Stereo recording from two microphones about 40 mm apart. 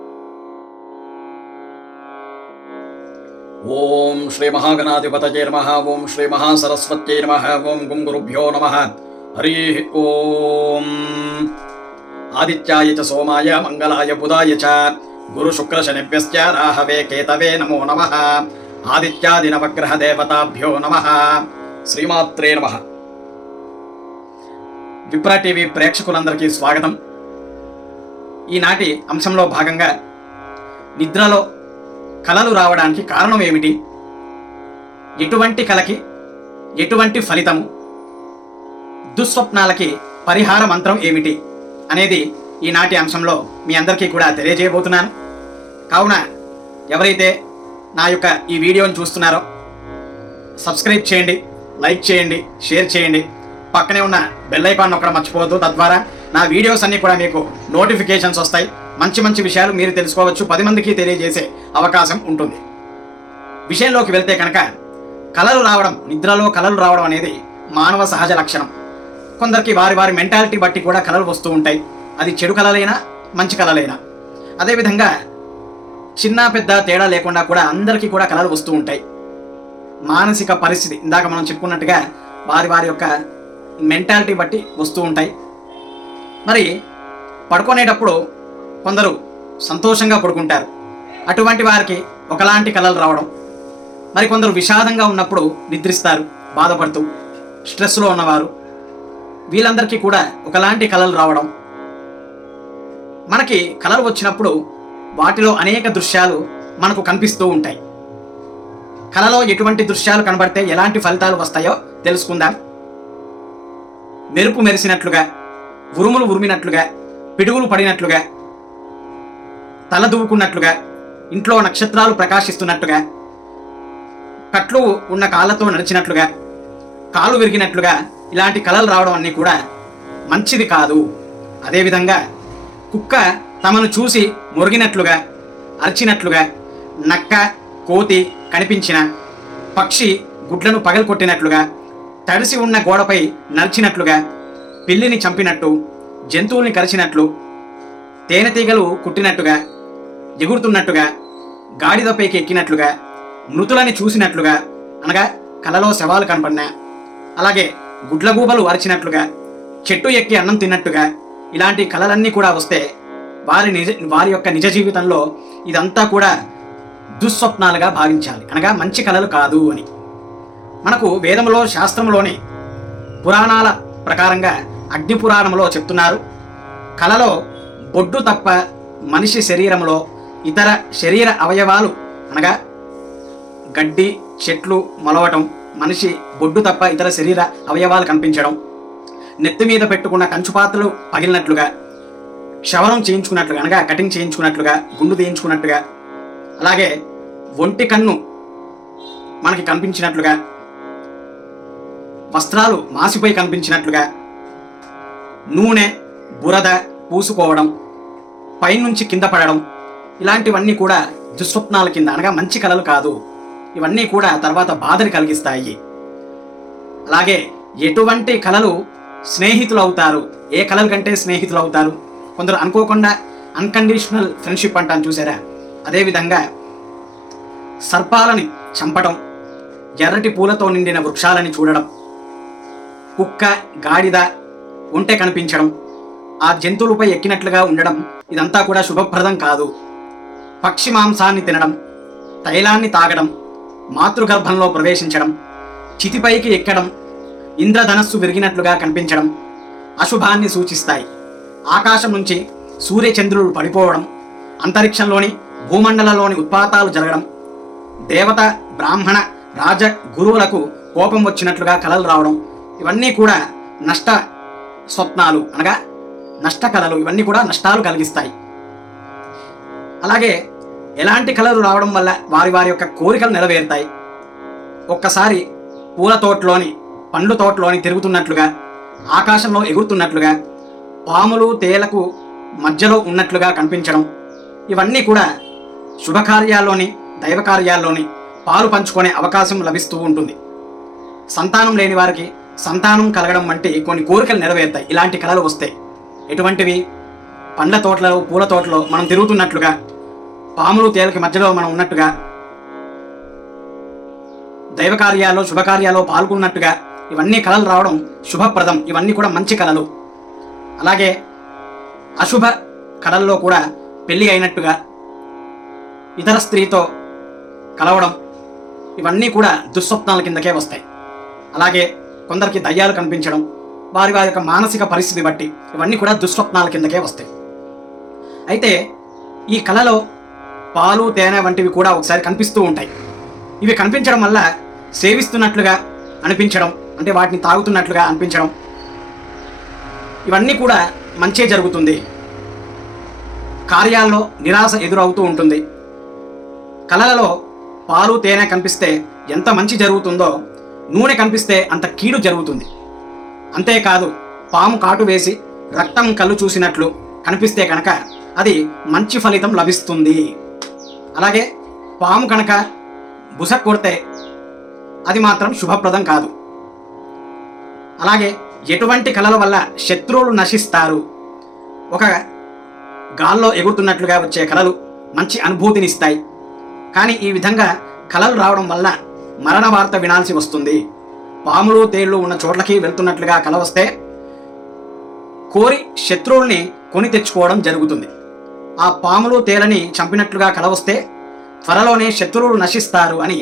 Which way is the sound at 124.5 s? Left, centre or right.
Centre.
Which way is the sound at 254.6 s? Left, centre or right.
Centre.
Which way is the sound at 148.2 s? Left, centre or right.
Centre.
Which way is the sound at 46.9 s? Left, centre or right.
Centre.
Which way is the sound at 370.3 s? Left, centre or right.
Centre.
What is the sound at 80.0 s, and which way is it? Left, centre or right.
Speech, centre.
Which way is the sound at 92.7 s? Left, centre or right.
Centre.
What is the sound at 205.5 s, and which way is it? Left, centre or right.
Speech, centre.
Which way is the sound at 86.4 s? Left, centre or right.
Centre.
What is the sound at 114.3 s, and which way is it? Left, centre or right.
Speech, centre.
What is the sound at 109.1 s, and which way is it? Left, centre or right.
Speech, centre.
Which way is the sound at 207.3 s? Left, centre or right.
Centre.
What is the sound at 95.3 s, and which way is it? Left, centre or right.
Speech, centre.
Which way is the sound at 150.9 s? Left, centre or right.
Centre.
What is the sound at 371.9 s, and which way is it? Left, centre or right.
Speech, centre.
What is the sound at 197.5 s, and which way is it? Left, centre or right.
Speech, centre.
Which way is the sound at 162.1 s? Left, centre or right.
Centre.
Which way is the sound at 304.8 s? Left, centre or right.
Centre.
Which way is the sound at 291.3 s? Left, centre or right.
Centre.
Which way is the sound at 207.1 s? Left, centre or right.
Centre.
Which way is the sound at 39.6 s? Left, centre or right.
Centre.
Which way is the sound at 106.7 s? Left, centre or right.
Centre.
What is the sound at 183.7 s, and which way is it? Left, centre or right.
Speech, centre.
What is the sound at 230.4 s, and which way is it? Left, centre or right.
Speech, centre.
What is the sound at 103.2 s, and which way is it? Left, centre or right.
Speech, centre.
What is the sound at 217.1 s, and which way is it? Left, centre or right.
Speech, centre.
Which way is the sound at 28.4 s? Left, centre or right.
Centre.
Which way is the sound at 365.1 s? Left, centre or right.
Centre.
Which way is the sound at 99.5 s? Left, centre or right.
Centre.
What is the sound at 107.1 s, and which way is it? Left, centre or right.
Speech, centre.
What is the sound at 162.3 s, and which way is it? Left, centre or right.
A man's voice, centre.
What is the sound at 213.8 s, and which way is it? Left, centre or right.
Speech, centre.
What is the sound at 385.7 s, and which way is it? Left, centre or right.
Speech, centre.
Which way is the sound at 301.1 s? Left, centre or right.
Centre.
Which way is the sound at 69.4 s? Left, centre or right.
Centre.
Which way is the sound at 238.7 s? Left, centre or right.
Centre.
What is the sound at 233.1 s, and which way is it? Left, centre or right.
Speech, centre.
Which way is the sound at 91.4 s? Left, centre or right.
Centre.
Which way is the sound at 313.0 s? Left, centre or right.
Centre.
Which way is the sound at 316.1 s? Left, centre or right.
Centre.